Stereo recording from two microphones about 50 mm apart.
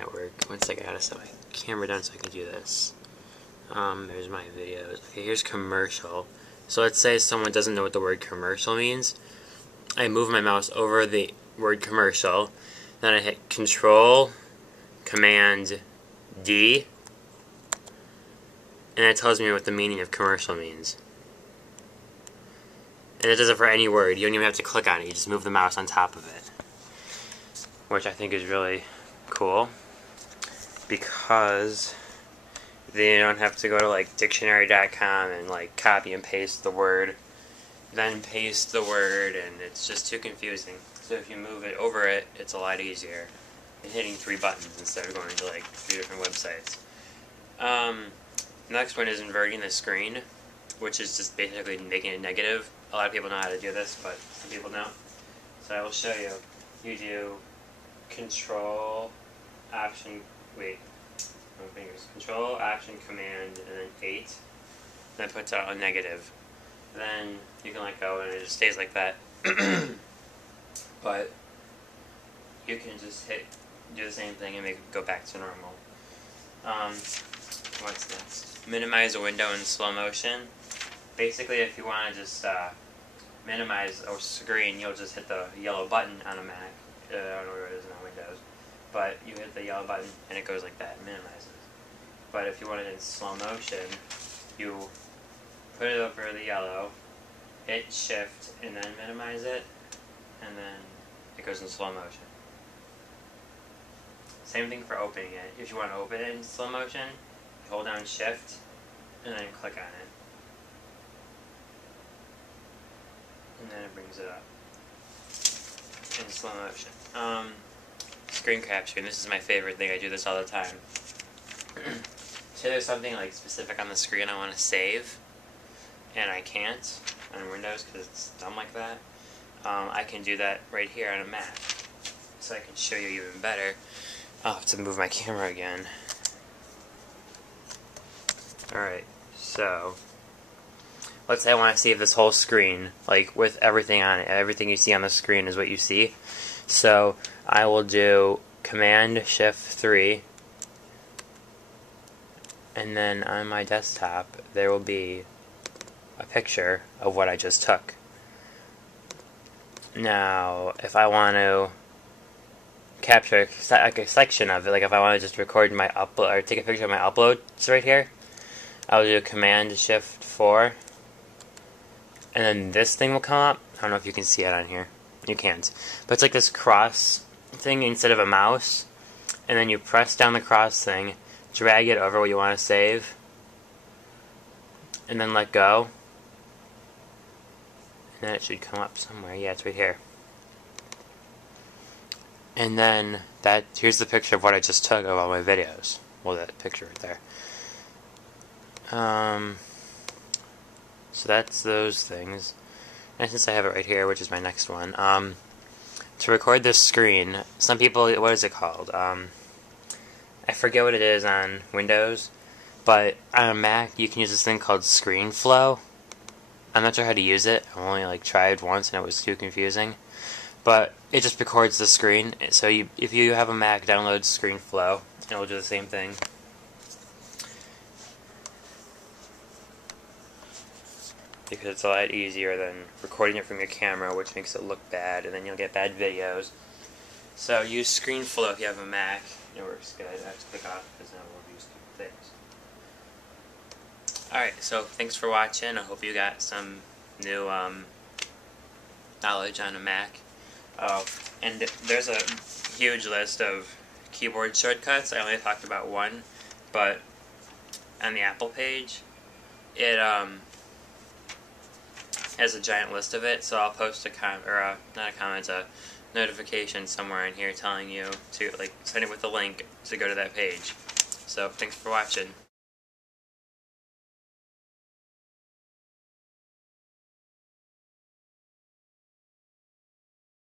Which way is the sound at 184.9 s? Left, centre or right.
Left.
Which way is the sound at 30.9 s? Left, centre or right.
Left.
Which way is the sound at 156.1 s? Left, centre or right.
Left.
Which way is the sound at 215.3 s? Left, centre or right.
Left.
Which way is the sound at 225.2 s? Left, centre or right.
Left.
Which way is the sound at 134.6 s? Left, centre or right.
Right.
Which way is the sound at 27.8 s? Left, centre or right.
Centre.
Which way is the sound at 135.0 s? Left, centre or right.
Centre.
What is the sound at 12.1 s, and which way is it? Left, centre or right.
Speech, centre.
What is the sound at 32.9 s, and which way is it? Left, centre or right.
Speech, left.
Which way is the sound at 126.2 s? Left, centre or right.
Centre.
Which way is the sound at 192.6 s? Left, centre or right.
Left.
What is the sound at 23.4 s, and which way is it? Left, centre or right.
Speech, centre.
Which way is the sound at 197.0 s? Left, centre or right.
Left.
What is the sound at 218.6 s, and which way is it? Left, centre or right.
Speech, left.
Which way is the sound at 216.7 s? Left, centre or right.
Left.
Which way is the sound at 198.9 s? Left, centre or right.
Left.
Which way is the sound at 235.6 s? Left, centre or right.
Right.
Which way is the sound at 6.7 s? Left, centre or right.
Centre.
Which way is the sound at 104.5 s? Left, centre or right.
Centre.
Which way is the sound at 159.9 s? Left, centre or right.
Left.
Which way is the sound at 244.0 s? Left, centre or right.
Centre.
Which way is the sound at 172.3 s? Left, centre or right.
Left.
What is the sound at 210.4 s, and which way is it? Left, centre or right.
Speech, left.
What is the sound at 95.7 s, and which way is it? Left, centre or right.
Speech, centre.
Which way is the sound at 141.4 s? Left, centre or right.
Left.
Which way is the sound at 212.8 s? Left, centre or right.
Left.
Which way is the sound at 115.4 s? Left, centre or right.
Centre.